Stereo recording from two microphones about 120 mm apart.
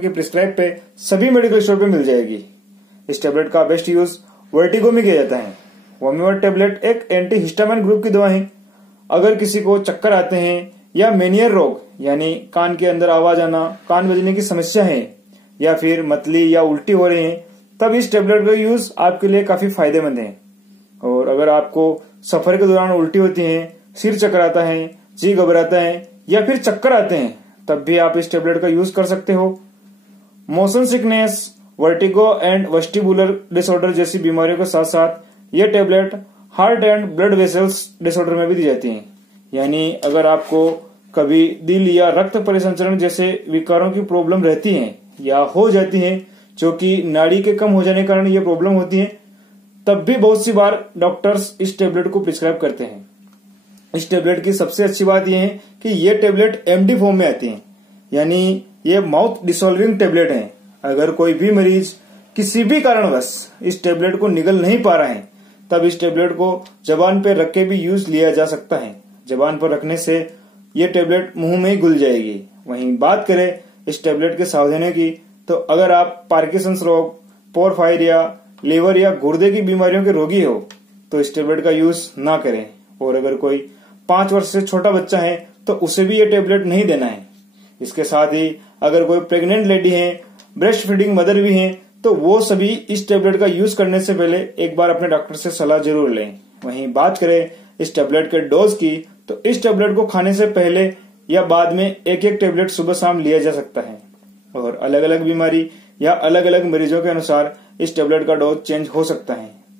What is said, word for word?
Prescribe पे सभी medical store पे मिल जाएगी। इस टेबलेट का बेस्ट यूज वर्टिगो में किया जाता है। वोमिवर टेबलेट एक एंटी हिस्टामाइन ग्रुप की दवा है। अगर किसी को चक्कर आते हैं या मेनियर रोग यानी कान के अंदर आवाज आना, कान बजने की समस्या है या फिर मतली या उल्टी हो रही है, तब इस टेबलेट का यूज आपके लिए काफी फायदेमंद है। और अगर आपको सफर के दौरान उल्टी होती है, सिर चकराता है, जी घबराता है या फिर चक्कर आते हैं, तब भी आप इस टेबलेट का यूज कर सकते हो। Motion sickness, vertigo and vestibular disorder जैसी बीमारियों के साथ साथ यह tablet heart and blood vessels disorder में भी दी जाती है। यानी अगर आपको कभी दिल या रक्त परिसंचरण जैसे विकारों की प्रॉब्लम रहती है या हो जाती है, जो कि नाड़ी के कम हो जाने के कारण ये प्रॉब्लम होती है, तब भी बहुत सी बार डॉक्टर्स इस टेबलेट को प्रिस्क्राइब करते हैं। इस टेबलेट की सबसे अच्छी बात यह है कि ये टेबलेट एमडी फॉर्म में आती है, यानी ये माउथ डिसॉल्विंग टेबलेट है। अगर कोई भी मरीज किसी भी कारणवश इस टेबलेट को निगल नहीं पा रहा है, तब इस टेबलेट को जबान पर रख के भी यूज लिया जा सकता है। जबान पर रखने से ये टेबलेट मुंह में ही घुल जाएगी। वहीं बात करें इस टेबलेट के सावधानियों की, तो अगर आप पार्किंसंस रोग, पोरफायरिया, लीवर या गुर्दे की बीमारियों के रोगी हो तो इस टेबलेट का यूज ना करें। और अगर कोई पांच वर्ष से छोटा बच्चा है तो उसे भी ये टेबलेट नहीं देना है। इसके साथ ही अगर कोई प्रेग्नेंट लेडी है, ब्रेस्ट फीडिंग मदर भी है, तो वो सभी इस टेबलेट का यूज करने से पहले एक बार अपने डॉक्टर से सलाह जरूर लें। वहीं बात करें इस टेबलेट के डोज की, तो इस टेबलेट को खाने से पहले या बाद में एक एक टेबलेट सुबह शाम लिया जा सकता है। और अलग अलग बीमारी या अलग अलग मरीजों के अनुसार इस टेबलेट का डोज चेंज हो सकता है।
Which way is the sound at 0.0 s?
50° right (ahead or behind).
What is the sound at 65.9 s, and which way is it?
Speech, 40° right (ahead or behind).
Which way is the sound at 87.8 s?
40° right (ahead or behind).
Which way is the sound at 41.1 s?
30° right (ahead or behind).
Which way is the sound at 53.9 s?
25° right (ahead or behind).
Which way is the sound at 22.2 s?
30° right (ahead or behind).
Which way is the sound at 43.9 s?
30° right (ahead or behind).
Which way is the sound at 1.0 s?
30° right (ahead or behind).